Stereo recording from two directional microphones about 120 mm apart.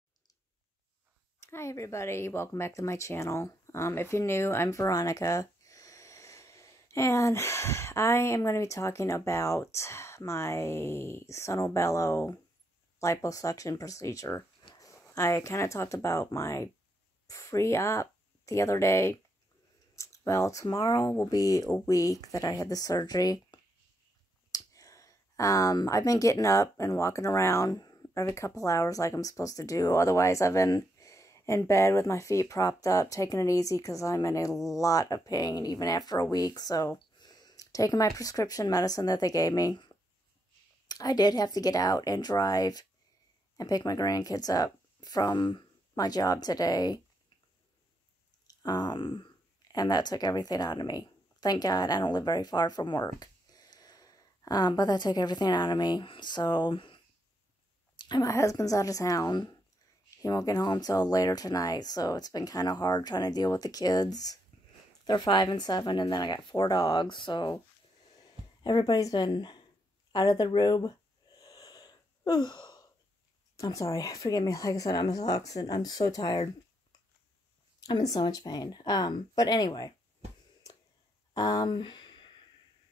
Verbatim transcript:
Hi everybody, welcome back to my channel. Um, if you're new, I'm Veronica, and I am going to be talking about my Sonobello liposuction procedure. I kind of talked about my pre-op the other day. Well, tomorrow will be a week that I had the surgery. Um, I've been getting up and walking around every couple hours like I'm supposed to do. Otherwise, I've been in bed with my feet propped up, taking it easy because I'm in a lot of pain even after a week. So taking my prescription medicine that they gave me. I did have to get out and drive and pick my grandkids up from my job today. Um, and that took everything out of me. Thank God I don't live very far from work. Um, but that took everything out of me. So, and my husband's out of town. He won't get home till later tonight, so it's been kind of hard trying to deal with the kids. They're five and seven, and then I got four dogs, so everybody's been out of the room. Oh, I'm sorry, forgive me. Like I said, I'm exhausted. I'm so tired. I'm in so much pain. Um, but anyway, um,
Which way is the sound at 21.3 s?
30° left (ahead or behind).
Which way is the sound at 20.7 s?
30° left (ahead or behind).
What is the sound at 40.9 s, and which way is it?
A woman's voice, 35° left (ahead or behind).